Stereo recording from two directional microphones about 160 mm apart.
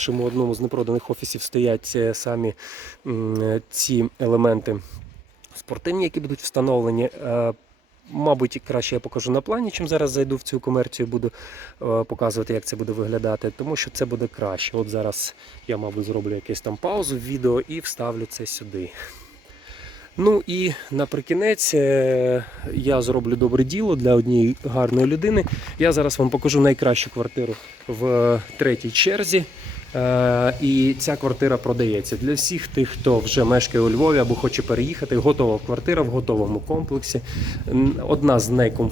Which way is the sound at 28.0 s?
10° right (ahead or behind).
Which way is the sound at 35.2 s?
30° right (ahead or behind).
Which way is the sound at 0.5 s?
40° right (ahead or behind).